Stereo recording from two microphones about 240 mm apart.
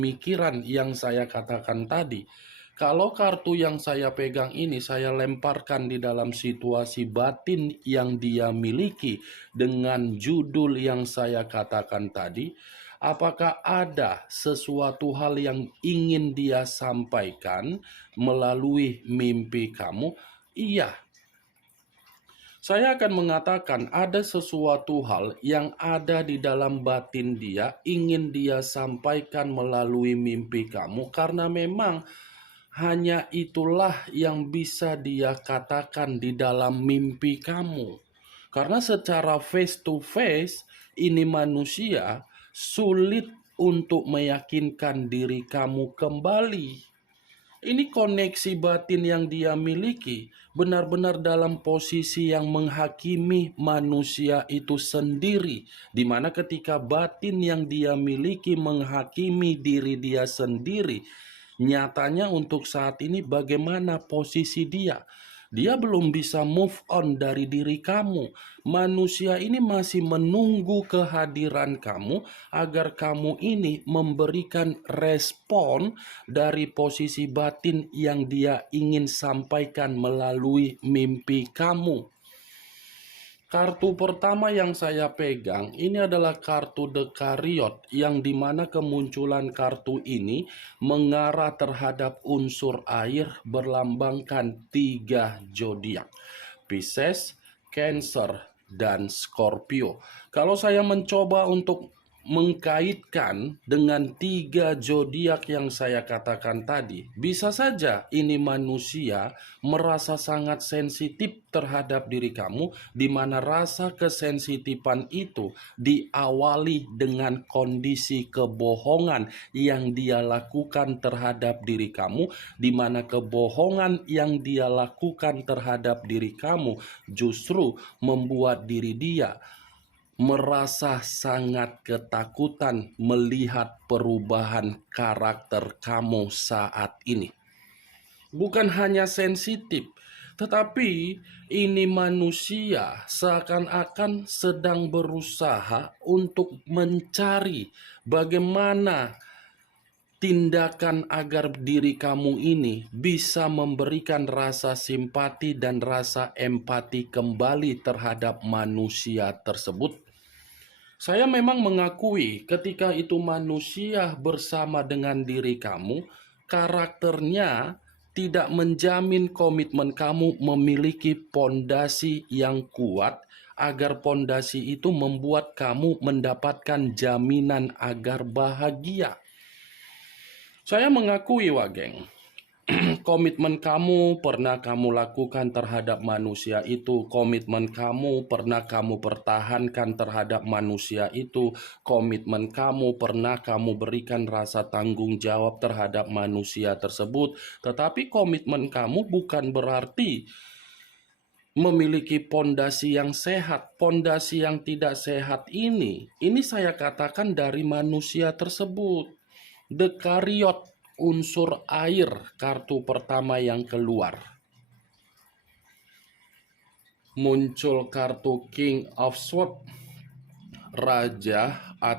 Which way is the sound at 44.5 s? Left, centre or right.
Right.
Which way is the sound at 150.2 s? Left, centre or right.
Right.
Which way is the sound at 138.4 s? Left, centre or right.
Right.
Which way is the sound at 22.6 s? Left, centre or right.
Right.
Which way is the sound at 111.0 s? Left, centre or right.
Right.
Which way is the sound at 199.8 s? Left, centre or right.
Right.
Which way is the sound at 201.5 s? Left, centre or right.
Right.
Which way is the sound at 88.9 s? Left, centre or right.
Right.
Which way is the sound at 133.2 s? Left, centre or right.
Right.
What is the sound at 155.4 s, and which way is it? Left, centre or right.
Speech, right.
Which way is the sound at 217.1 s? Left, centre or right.
Right.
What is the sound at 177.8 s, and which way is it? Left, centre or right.
Speech, right.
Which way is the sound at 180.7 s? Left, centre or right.
Right.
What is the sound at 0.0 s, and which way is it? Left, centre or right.
Speech, right.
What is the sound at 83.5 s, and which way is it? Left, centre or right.
Speech, right.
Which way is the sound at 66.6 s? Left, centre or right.
Right.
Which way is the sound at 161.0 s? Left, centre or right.
Right.